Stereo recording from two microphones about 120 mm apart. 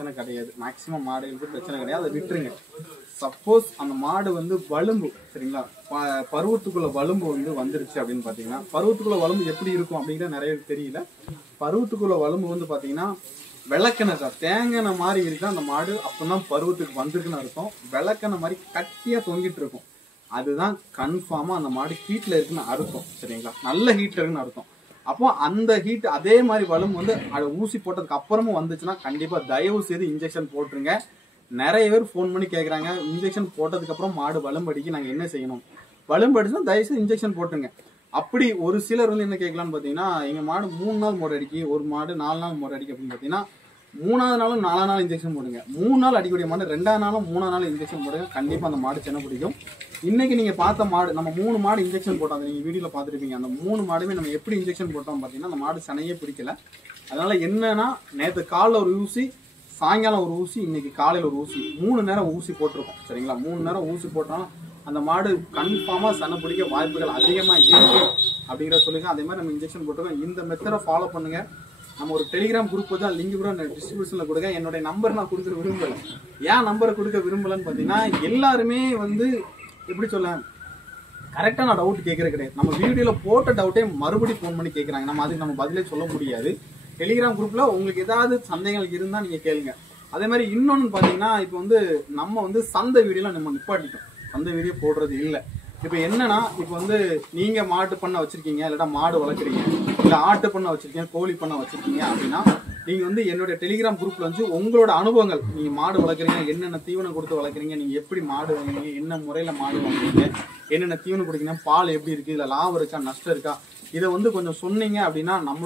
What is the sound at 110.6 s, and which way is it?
Speech, 10° right (ahead or behind).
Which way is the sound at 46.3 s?
10° right (ahead or behind).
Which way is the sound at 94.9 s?
10° right (ahead or behind).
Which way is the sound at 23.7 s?
5° right (ahead or behind).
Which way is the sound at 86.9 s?
15° right (ahead or behind).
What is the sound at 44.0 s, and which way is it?
Speech, 10° right (ahead or behind).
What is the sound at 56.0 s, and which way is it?
Speech, 10° right (ahead or behind).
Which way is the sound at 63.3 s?
10° right (ahead or behind).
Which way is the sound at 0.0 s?
15° right (ahead or behind).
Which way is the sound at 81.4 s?
10° right (ahead or behind).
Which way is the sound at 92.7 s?
15° right (ahead or behind).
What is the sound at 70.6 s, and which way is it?
Speech, 15° right (ahead or behind).